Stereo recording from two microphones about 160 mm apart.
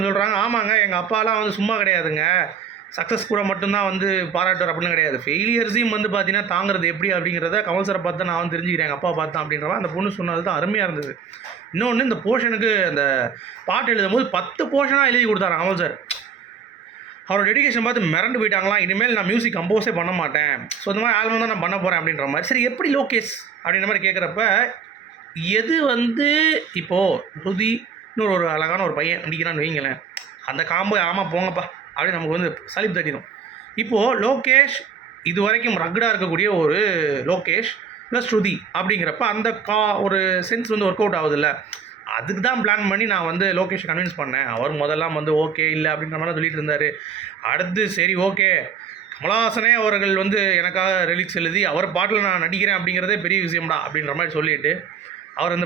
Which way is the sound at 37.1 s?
35° left (ahead or behind).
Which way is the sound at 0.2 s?
40° left (ahead or behind).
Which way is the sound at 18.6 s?
40° left (ahead or behind).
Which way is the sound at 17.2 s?
35° left (ahead or behind).